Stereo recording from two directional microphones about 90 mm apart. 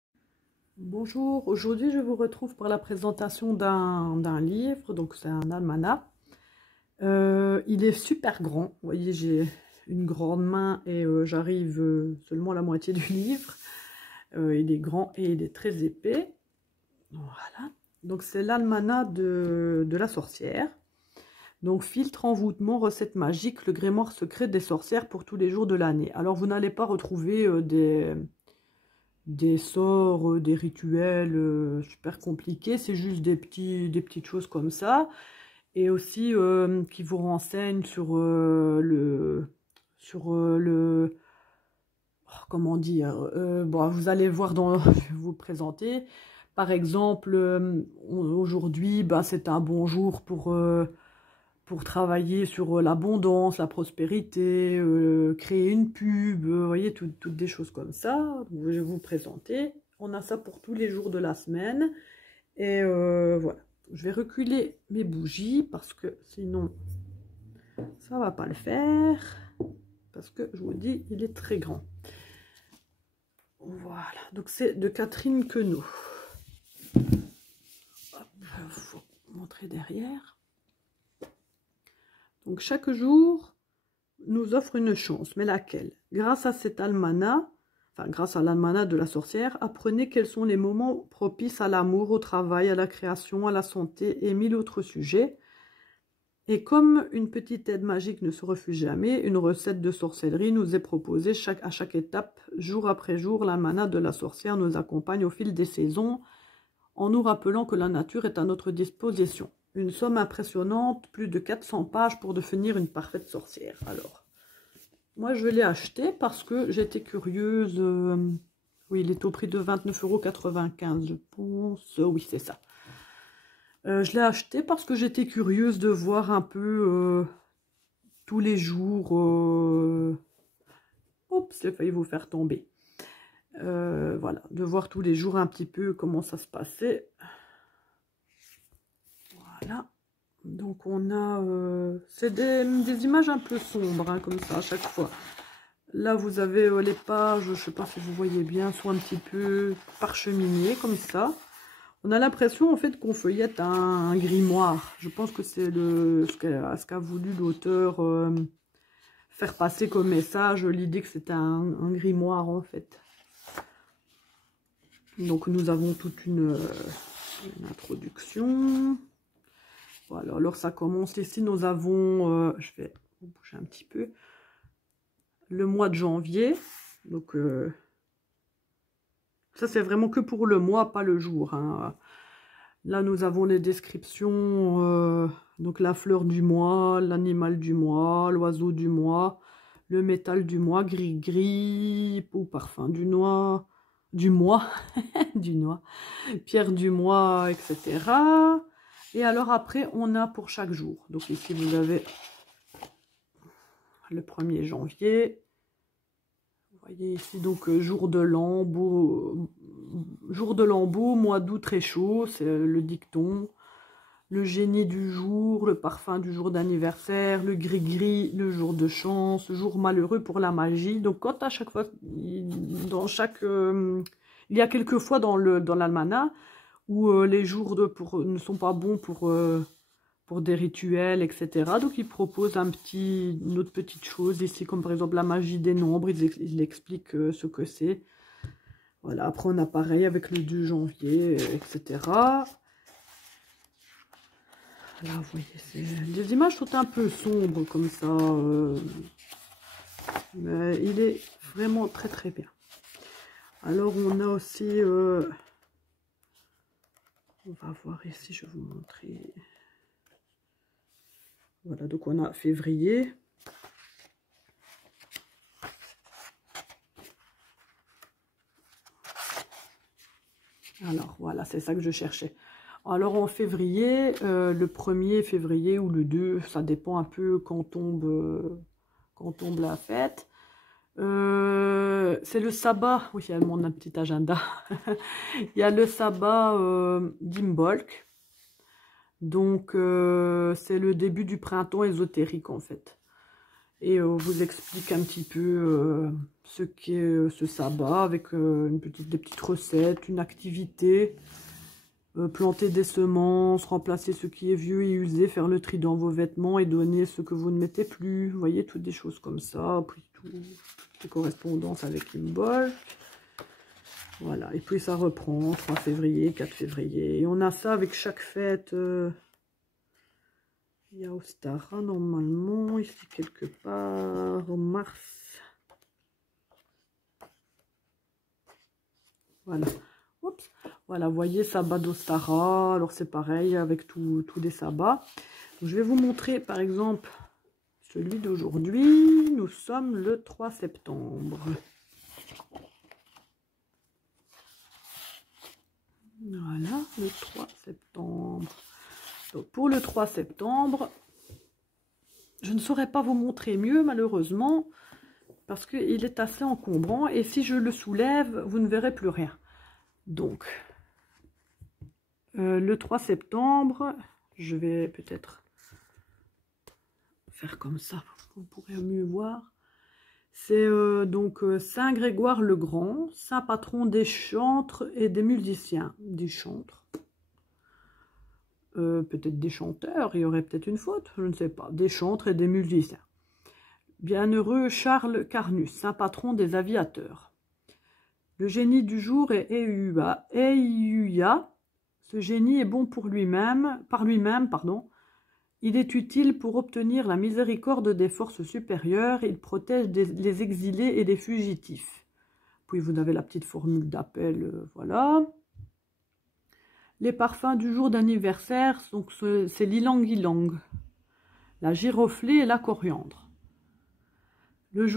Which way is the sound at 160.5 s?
55° left (ahead or behind).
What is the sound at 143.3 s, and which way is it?
Speech, 50° left (ahead or behind).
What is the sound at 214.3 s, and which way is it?
Speech, 40° left (ahead or behind).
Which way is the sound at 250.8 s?
50° left (ahead or behind).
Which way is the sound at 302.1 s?
30° left (ahead or behind).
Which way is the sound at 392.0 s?
30° left (ahead or behind).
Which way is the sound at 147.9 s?
25° left (ahead or behind).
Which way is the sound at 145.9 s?
35° left (ahead or behind).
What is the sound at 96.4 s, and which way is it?
Speech, 55° left (ahead or behind).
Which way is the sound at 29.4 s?
65° left (ahead or behind).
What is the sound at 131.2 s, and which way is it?
Speech, 25° left (ahead or behind).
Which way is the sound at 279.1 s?
35° left (ahead or behind).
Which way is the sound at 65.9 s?
15° left (ahead or behind).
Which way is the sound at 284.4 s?
20° left (ahead or behind).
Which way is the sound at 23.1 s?
50° left (ahead or behind).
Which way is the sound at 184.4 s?
75° left (ahead or behind).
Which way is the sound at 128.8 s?
50° left (ahead or behind).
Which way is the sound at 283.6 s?
5° left (ahead or behind).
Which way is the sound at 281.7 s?
5° left (ahead or behind).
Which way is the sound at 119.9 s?
90° left.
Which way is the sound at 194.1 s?
90° left.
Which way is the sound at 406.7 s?
25° right (ahead or behind).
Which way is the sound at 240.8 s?
45° left (ahead or behind).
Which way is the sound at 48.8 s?
35° left (ahead or behind).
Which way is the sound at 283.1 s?
25° left (ahead or behind).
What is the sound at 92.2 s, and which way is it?
Speech, 45° left (ahead or behind).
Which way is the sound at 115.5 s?
50° left (ahead or behind).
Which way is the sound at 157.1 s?
40° left (ahead or behind).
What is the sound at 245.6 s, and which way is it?
Speech, 50° left (ahead or behind).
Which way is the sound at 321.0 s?
30° left (ahead or behind).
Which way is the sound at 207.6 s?
30° left (ahead or behind).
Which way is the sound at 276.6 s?
10° left (ahead or behind).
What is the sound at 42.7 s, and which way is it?
Speech, 40° left (ahead or behind).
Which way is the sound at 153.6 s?
35° left (ahead or behind).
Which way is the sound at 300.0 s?
35° left (ahead or behind).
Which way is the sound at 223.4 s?
15° left (ahead or behind).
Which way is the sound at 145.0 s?
65° left (ahead or behind).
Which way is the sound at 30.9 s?
35° left (ahead or behind).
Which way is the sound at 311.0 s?
35° left (ahead or behind).